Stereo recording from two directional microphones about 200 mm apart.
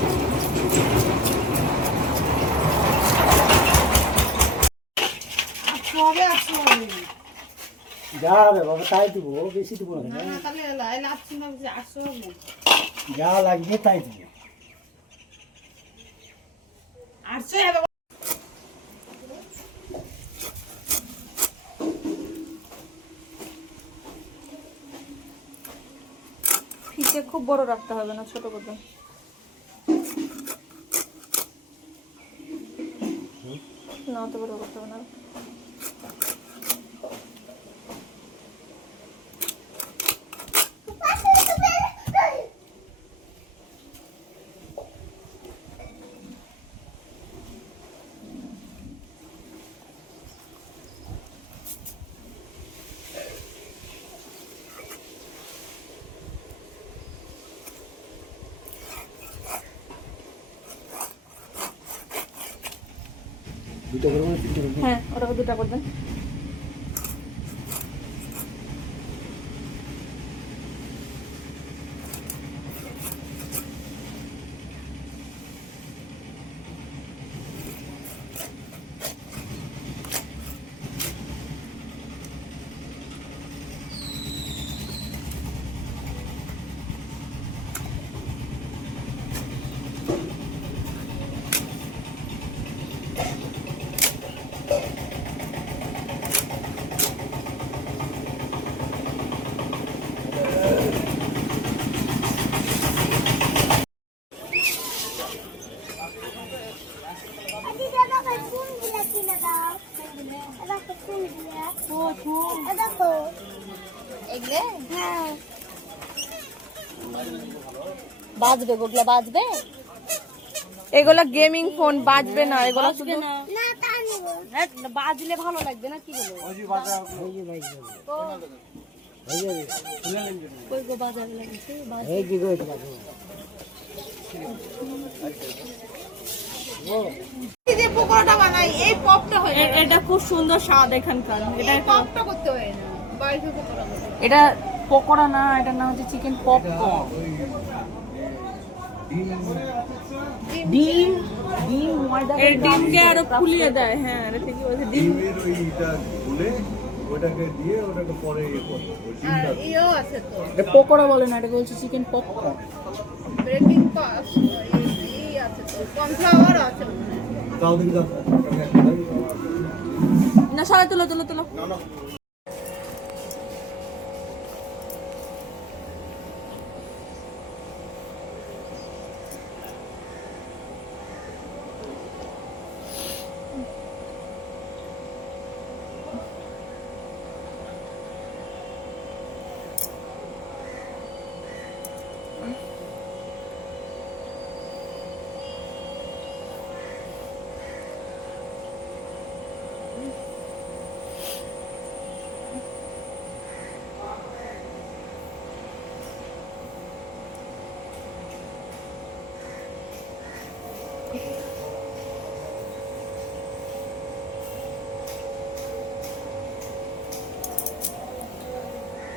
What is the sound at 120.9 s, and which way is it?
Speech, 10° left (ahead or behind).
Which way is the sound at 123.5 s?
40° left (ahead or behind).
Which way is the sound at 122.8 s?
30° right (ahead or behind).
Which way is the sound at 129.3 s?
Centre (ahead or behind).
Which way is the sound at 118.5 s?
20° right (ahead or behind).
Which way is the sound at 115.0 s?
Centre (ahead or behind).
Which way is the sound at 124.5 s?
5° right (ahead or behind).